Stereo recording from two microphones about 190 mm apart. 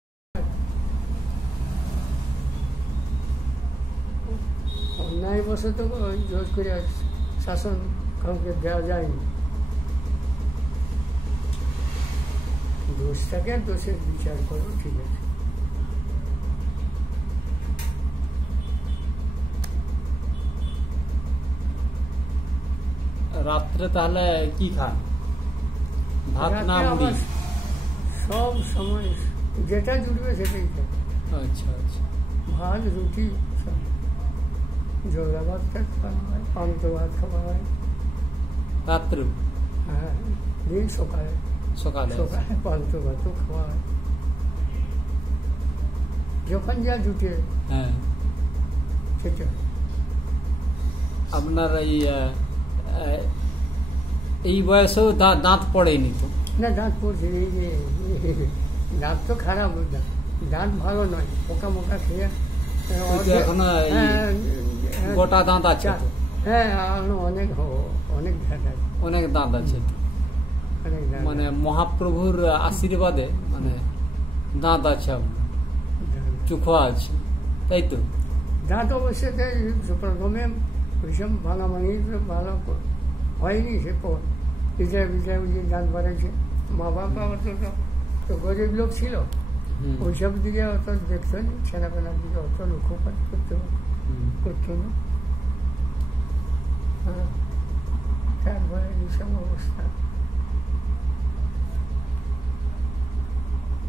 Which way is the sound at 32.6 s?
10° left (ahead or behind).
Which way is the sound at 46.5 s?
15° left (ahead or behind).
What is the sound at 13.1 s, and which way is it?
Speech, 10° left (ahead or behind).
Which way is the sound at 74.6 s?
25° left (ahead or behind).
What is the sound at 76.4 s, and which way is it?
A man's voice, 25° left (ahead or behind).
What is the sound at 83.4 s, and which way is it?
Speech, 10° left (ahead or behind).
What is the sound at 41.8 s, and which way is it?
A man's voice, 30° left (ahead or behind).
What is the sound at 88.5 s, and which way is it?
Speech, 15° left (ahead or behind).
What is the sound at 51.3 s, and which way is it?
A man's voice, 25° left (ahead or behind).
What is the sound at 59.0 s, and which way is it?
Speech, 15° left (ahead or behind).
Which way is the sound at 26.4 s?
20° left (ahead or behind).